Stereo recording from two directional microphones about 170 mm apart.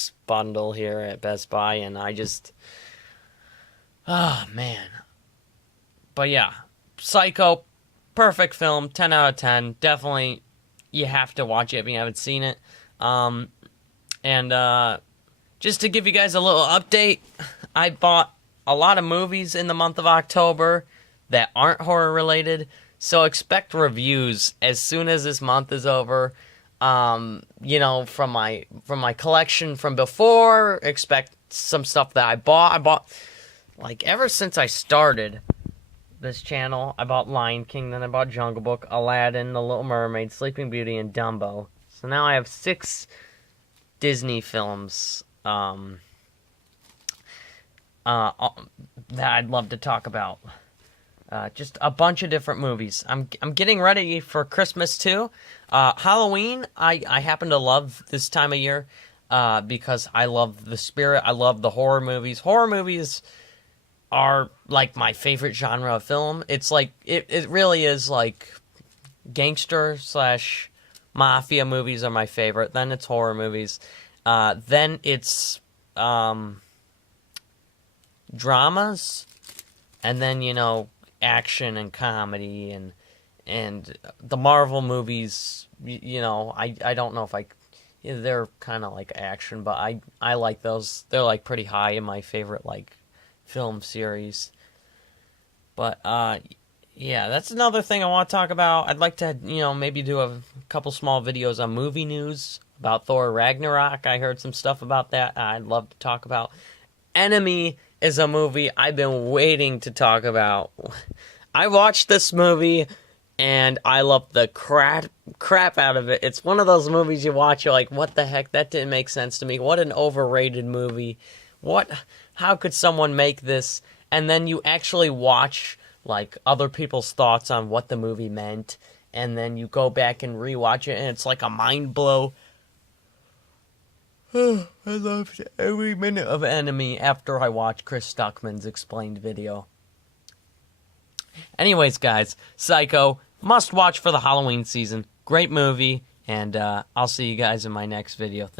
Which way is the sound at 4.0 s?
25° left (ahead or behind).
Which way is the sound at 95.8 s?
25° left (ahead or behind).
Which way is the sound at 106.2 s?
25° left (ahead or behind).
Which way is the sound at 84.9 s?
25° left (ahead or behind).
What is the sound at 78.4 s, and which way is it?
Speech, 25° left (ahead or behind).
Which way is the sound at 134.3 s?
30° left (ahead or behind).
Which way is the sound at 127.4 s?
25° left (ahead or behind).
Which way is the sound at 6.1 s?
25° left (ahead or behind).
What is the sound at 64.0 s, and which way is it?
Speech, 25° left (ahead or behind).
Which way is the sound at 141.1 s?
25° left (ahead or behind).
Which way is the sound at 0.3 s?
20° left (ahead or behind).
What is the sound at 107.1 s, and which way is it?
Speech, 15° left (ahead or behind).